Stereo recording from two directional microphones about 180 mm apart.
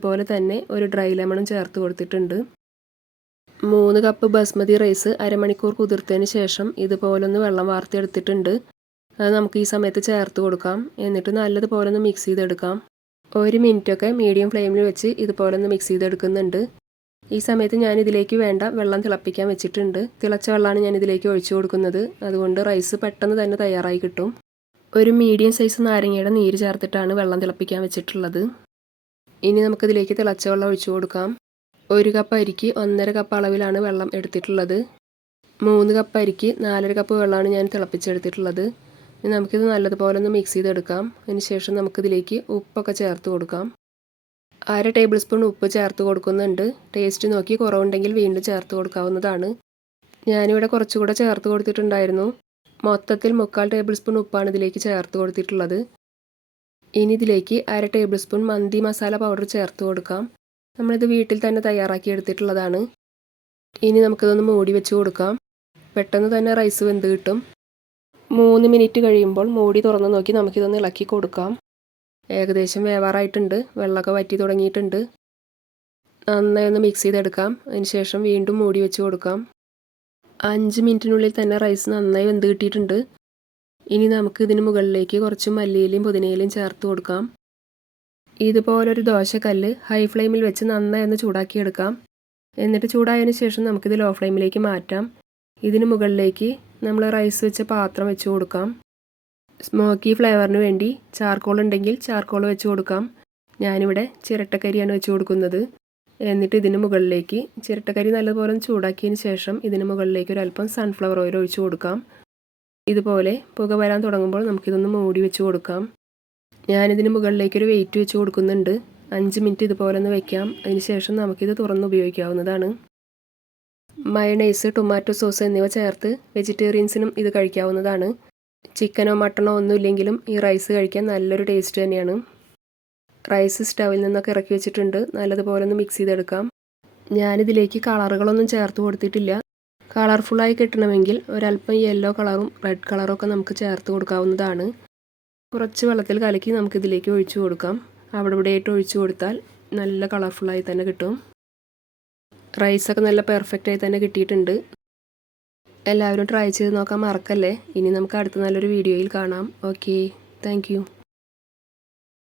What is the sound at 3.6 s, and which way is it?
Speech, 15° right (ahead or behind).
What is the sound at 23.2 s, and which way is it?
A woman's voice, 15° right (ahead or behind).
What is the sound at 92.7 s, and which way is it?
Speech, 15° right (ahead or behind).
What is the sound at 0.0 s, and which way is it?
Speech, 15° right (ahead or behind).